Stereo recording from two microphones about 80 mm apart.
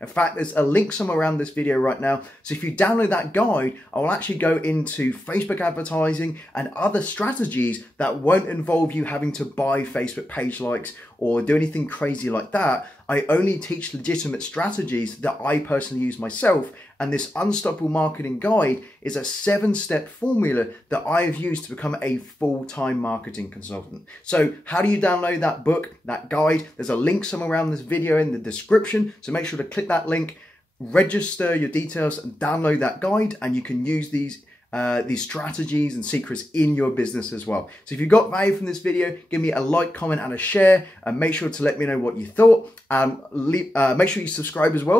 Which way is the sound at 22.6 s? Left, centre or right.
Centre.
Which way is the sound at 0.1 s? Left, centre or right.
Centre.